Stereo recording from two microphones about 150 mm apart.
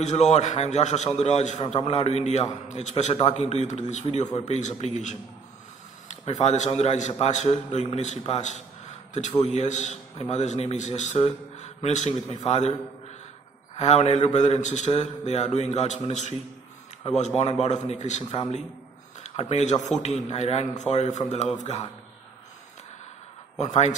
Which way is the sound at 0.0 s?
50° left (ahead or behind).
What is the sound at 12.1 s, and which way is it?
A man's voice, 25° left (ahead or behind).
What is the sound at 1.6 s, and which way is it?
A man's voice, 40° left (ahead or behind).